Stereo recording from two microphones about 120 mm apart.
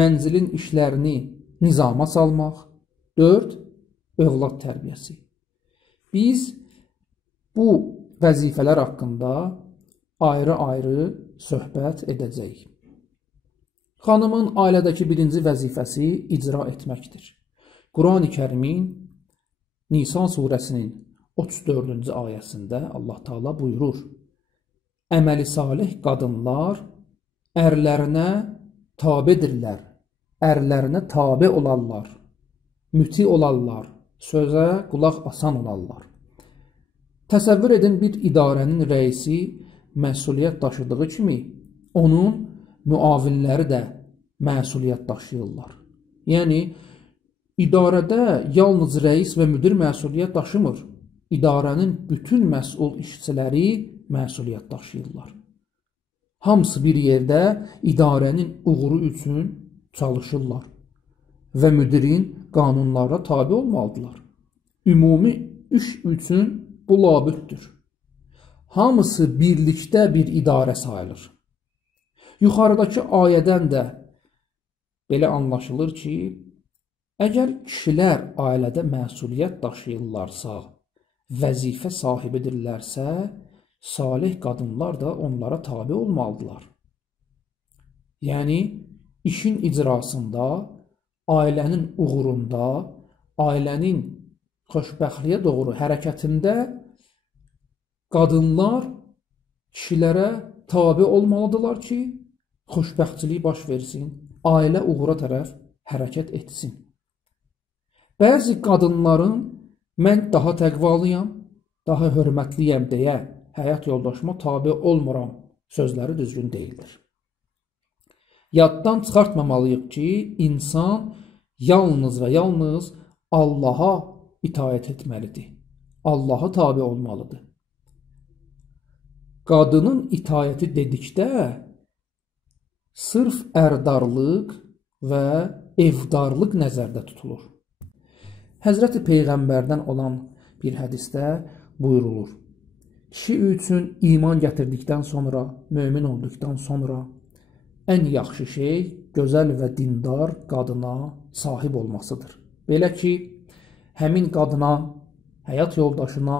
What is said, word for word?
Mənzilin işlərini nizama salmaq. dörd. Övlad tərbiyəsi. Biz bu vəzifələr haqqında ayrı-ayrı söhbət edəcəyik. Xanımın ailədəki birinci vəzifəsi icra etməkdir. Quran-ı Kərimin Nisa surəsinin otuz dördüncü ayəsində Allah Teala buyurur: Əməli salih qadınlar ərlərinə tabedirlər, ərlərinə tabe olarlar, müti olarlar, sözə qulaq asan olarlar. Təsəvvür edin, bir idarənin rəisi məsuliyyət daşıdığı kimi onun müavinləri də məsuliyyət daşıyırlar. Yəni, idarədə yalnız rəis və müdir məsuliyyət daşımır. İdarənin bütün məsul işçiləri məsuliyyət daşıyırlar. Hamısı bir yerdə idarənin uğuru üçün çalışırlar və müdirin qanunlara tabi olmalıdırlar. Ümumi iş üçün bu labüddür. Hamısı birlikdə bir idarə sayılır. Yuxarıdakı ayədən də belə anlaşılır ki, əgər kişilər ailədə məsuliyyət daşıyırlarsa, vəzifə sahibidirlərsə, salih qadınlar da onlara tabi olmalıdırlar. Yəni, işin icrasında, ailənin uğurunda, ailənin xoşbəxtliyə doğru hərəkətində qadınlar kişilərə tabi olmalıdırlar ki, xoşbəxtçilik baş versin, ailə uğura tərəf hərəkət etsin. Bəzi qadınların mən daha təqvalıyam, daha hörmətliyəm deyə həyat yoldaşıma tabi olmuram sözləri düzgün deyildir. Yaddan çıxartmamalıyıq ki, insan yalnız və yalnız Allaha itaət etməlidir. Allaha tabi olmalıdır. Qadının itaəti dedikdə sırf ərdarlıq və evdarlıq nəzərdə tutulur. Həzrəti Peyğəmbərdən olan bir hədisdə buyurulur: kişi üçün iman gətirdikdən sonra, mömin olduqdan sonra ən yaxşı şey gözəl və dindar qadına sahib olmasıdır. Belə ki, həmin qadına, həyat yoldaşına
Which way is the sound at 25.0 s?
50° left (ahead or behind).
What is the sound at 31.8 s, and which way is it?
Speech, 40° left (ahead or behind).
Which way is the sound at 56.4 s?
45° left (ahead or behind).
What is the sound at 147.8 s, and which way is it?
Speech, 40° left (ahead or behind).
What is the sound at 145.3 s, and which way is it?
Speech, 35° left (ahead or behind).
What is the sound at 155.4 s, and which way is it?
Speech, 45° left (ahead or behind).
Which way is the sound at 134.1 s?
45° left (ahead or behind).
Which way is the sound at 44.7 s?
40° left (ahead or behind).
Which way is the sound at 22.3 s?
50° left (ahead or behind).